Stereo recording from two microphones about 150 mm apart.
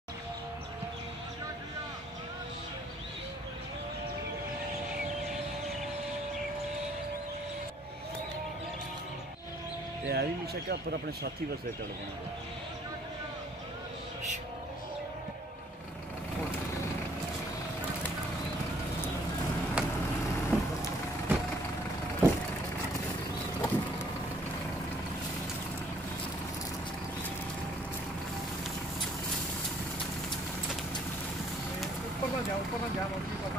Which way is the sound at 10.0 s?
90° right.